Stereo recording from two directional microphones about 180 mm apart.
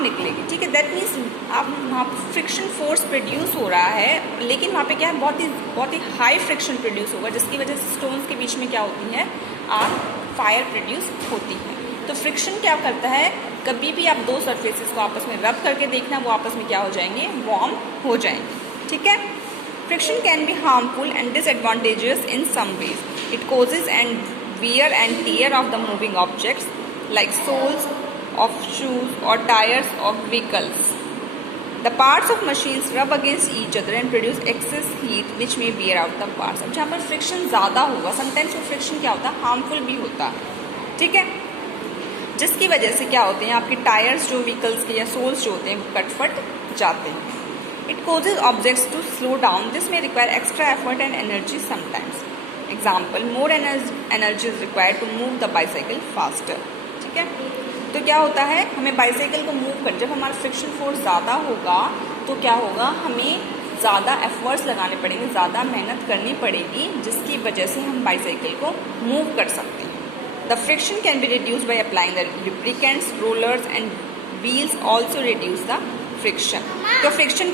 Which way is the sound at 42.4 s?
15° left (ahead or behind).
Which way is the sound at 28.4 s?
15° left (ahead or behind).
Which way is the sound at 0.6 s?
15° left (ahead or behind).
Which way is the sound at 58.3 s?
15° left (ahead or behind).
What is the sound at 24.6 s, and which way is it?
A woman's voice, 15° left (ahead or behind).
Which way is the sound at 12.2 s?
20° left (ahead or behind).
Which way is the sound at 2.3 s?
20° left (ahead or behind).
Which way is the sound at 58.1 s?
15° left (ahead or behind).